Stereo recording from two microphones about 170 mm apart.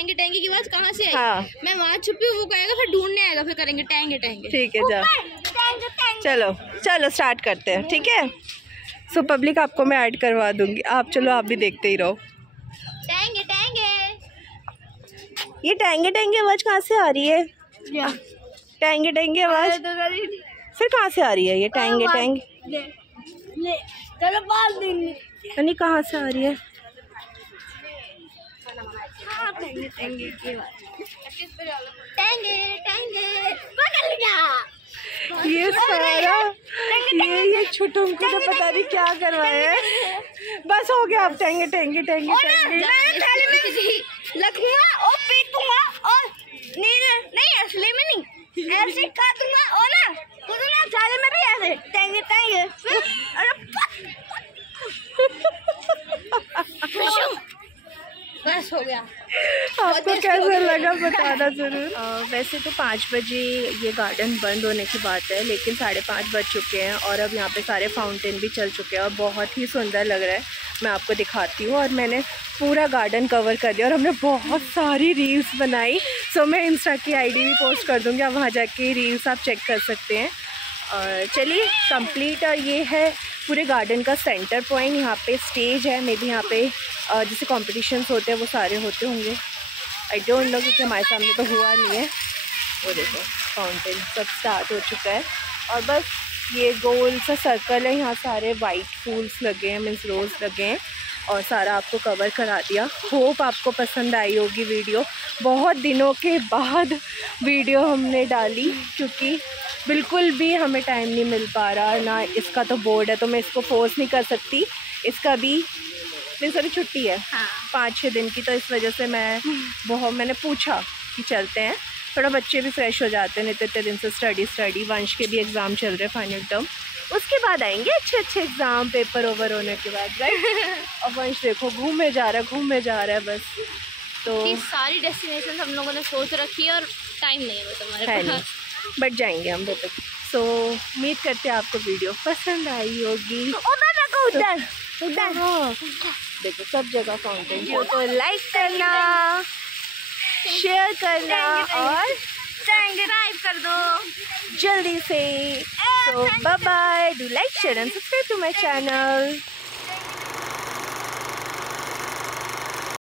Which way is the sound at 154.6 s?
10° right (ahead or behind).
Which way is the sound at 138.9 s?
10° right (ahead or behind).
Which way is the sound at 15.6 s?
Centre (ahead or behind).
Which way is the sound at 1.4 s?
50° left (ahead or behind).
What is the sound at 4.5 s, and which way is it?
A woman's voice, 5° left (ahead or behind).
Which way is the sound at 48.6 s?
55° left (ahead or behind).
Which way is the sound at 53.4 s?
15° left (ahead or behind).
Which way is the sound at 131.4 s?
20° right (ahead or behind).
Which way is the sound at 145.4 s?
30° right (ahead or behind).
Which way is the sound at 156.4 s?
15° right (ahead or behind).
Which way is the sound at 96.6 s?
5° right (ahead or behind).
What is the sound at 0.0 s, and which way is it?
A woman's voice, 50° left (ahead or behind).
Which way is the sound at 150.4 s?
5° right (ahead or behind).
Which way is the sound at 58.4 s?
60° left (ahead or behind).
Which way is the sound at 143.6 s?
10° right (ahead or behind).